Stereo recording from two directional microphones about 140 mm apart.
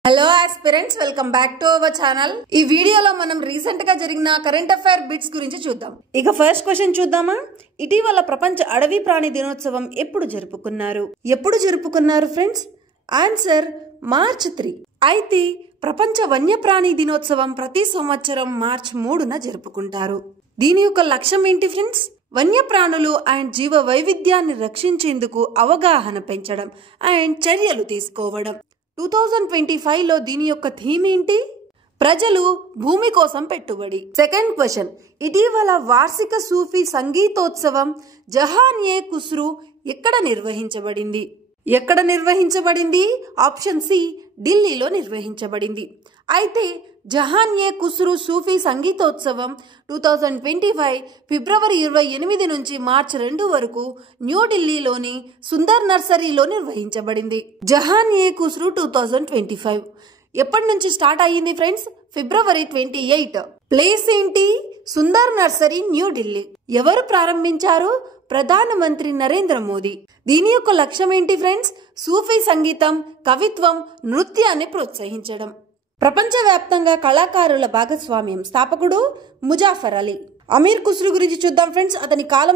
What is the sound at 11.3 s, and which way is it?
A woman's voice, 25° right (ahead or behind).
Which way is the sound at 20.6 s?
30° right (ahead or behind).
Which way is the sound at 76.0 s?
30° right (ahead or behind).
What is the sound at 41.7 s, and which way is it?
A woman's voice, 20° right (ahead or behind).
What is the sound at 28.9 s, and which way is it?
A woman's voice, 25° right (ahead or behind).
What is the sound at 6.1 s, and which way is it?
A woman's voice, 15° right (ahead or behind).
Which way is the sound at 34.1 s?
25° right (ahead or behind).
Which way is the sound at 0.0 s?
35° right (ahead or behind).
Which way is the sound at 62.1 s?
30° right (ahead or behind).